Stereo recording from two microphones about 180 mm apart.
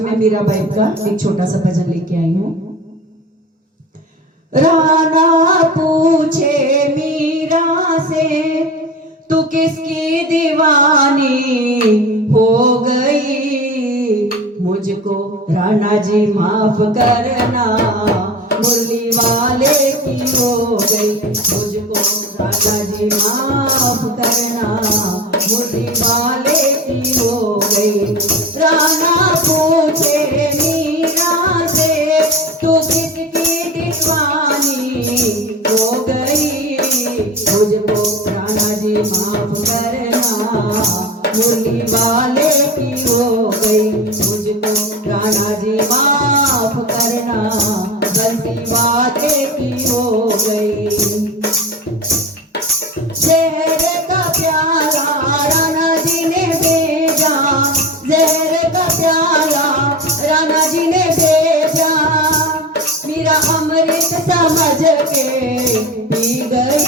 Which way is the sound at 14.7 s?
50° right (ahead or behind).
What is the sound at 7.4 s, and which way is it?
Female singing, 50° right (ahead or behind).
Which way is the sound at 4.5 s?
50° right (ahead or behind).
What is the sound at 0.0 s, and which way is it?
Music, 50° right (ahead or behind).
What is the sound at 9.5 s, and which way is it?
Music, 50° right (ahead or behind).